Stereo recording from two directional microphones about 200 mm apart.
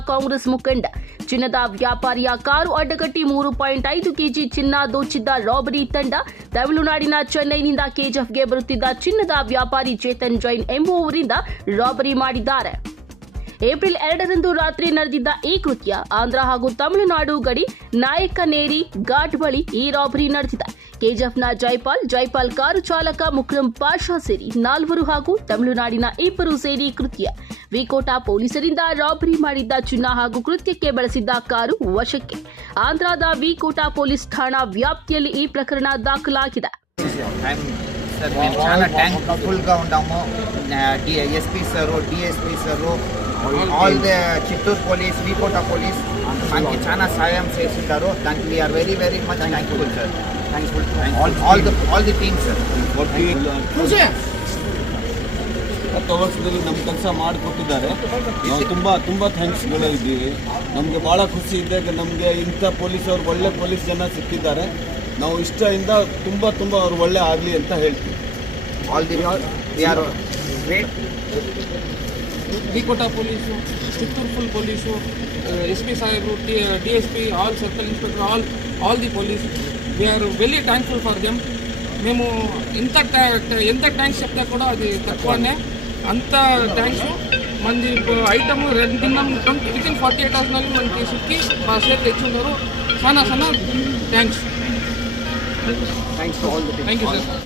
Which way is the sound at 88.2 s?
35° right (ahead or behind).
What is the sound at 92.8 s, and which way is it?
A man's voice, 30° right (ahead or behind).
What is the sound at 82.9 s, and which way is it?
Speech, 35° right (ahead or behind).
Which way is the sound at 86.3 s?
35° right (ahead or behind).